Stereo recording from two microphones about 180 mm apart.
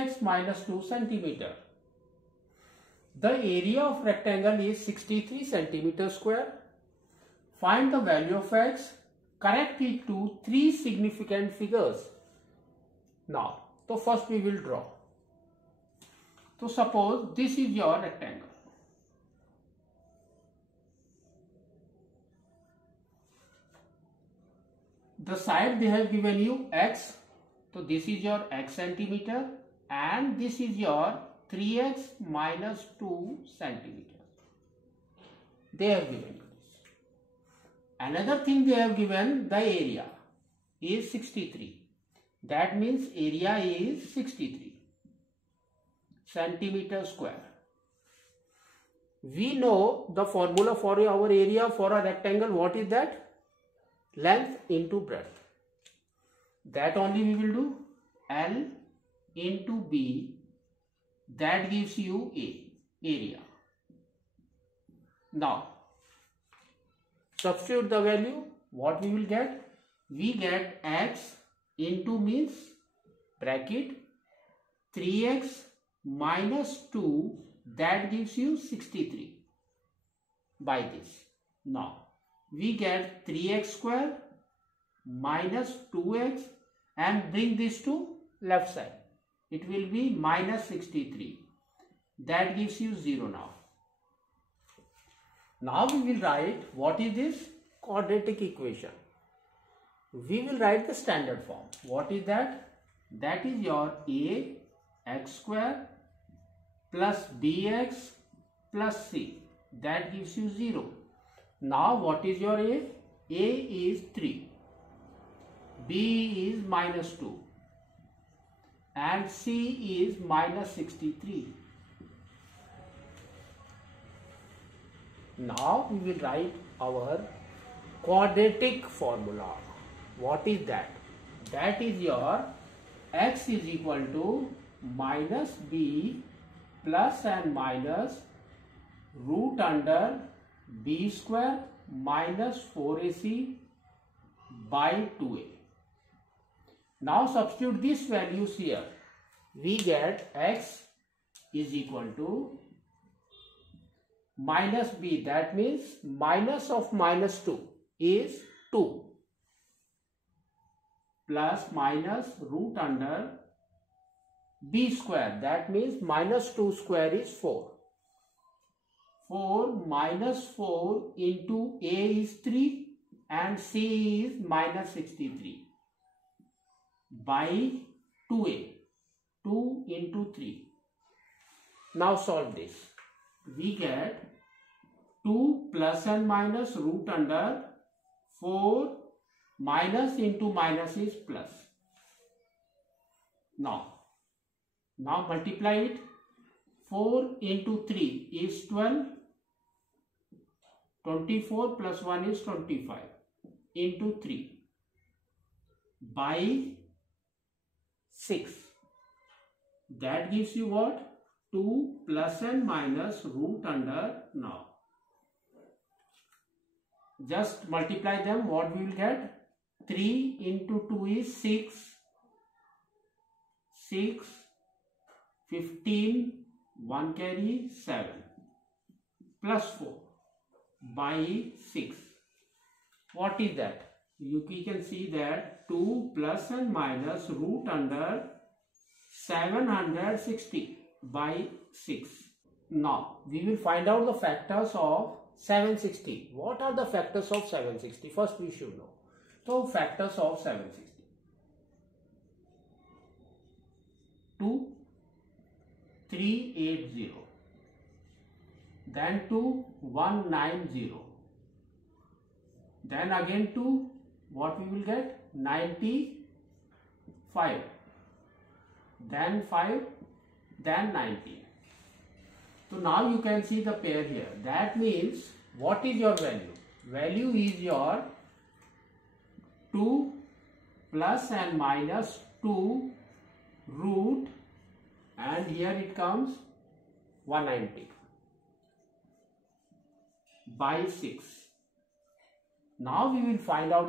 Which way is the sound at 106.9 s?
Centre (ahead or behind).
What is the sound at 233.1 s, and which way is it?
Speech, 10° right (ahead or behind).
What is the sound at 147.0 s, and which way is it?
Speech, 10° right (ahead or behind).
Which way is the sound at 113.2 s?
Centre (ahead or behind).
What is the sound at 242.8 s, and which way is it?
Speech, 15° right (ahead or behind).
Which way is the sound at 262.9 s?
15° right (ahead or behind).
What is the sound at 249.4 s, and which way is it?
Speech, 15° right (ahead or behind).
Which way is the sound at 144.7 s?
10° right (ahead or behind).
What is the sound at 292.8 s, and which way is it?
Speech, 10° right (ahead or behind).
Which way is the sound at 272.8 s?
15° right (ahead or behind).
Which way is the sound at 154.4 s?
15° right (ahead or behind).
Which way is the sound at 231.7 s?
10° right (ahead or behind).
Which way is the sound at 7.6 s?
15° right (ahead or behind).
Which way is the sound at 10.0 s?
10° right (ahead or behind).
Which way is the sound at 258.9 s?
20° right (ahead or behind).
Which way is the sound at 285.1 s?
10° right (ahead or behind).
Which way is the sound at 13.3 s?
15° right (ahead or behind).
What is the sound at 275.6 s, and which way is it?
Speech, 20° right (ahead or behind).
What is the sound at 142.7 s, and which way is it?
Speech, 10° right (ahead or behind).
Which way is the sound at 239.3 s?
10° right (ahead or behind).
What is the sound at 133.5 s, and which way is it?
Speech, 15° right (ahead or behind).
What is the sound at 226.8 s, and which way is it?
Speech, 10° right (ahead or behind).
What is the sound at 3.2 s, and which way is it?
Speech, 10° right (ahead or behind).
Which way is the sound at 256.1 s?
20° right (ahead or behind).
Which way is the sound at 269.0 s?
15° right (ahead or behind).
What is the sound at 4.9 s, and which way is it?
Speech, 20° right (ahead or behind).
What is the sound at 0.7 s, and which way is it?
Speech, 20° right (ahead or behind).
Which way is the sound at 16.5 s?
10° right (ahead or behind).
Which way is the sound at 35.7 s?
15° right (ahead or behind).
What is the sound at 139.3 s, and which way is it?
Speech, 10° right (ahead or behind).